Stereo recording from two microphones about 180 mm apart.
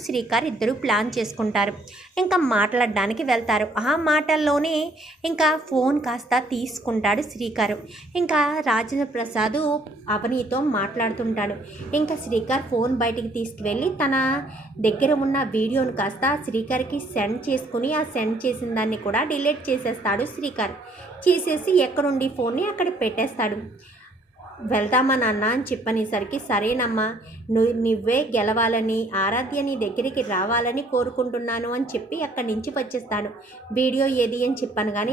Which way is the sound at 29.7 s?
50° left (ahead or behind).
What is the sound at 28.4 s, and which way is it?
A woman's voice, 10° left (ahead or behind).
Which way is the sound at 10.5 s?
10° left (ahead or behind).